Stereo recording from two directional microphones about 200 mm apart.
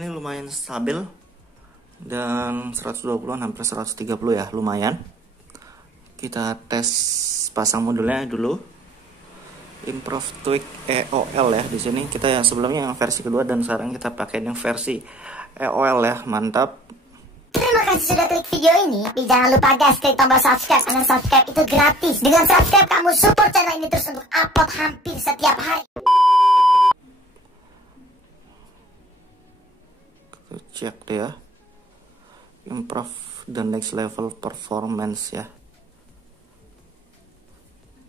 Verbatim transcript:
Ini lumayan stabil dan seratus dua puluhan hampir seratus tiga puluh ya, lumayan. Kita tes pasang modulnya dulu. Improve Tweak E O L ya, di sini kita yang sebelumnya yang versi kedua dan sekarang kita pakai yang versi E O L ya, mantap. Terima kasih sudah klik video ini. Tapi jangan lupa guys, klik tombol subscribe, karena subscribe itu gratis. Dengan subscribe kamu support channel ini terus untuk upload hampir setiap hari. Kita cek deh ya, improve the next level performance ya.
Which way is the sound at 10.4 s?
30° right (ahead or behind).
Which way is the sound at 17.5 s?
Centre (ahead or behind).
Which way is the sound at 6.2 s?
15° right (ahead or behind).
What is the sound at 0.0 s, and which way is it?
A child's voice, centre (ahead or behind).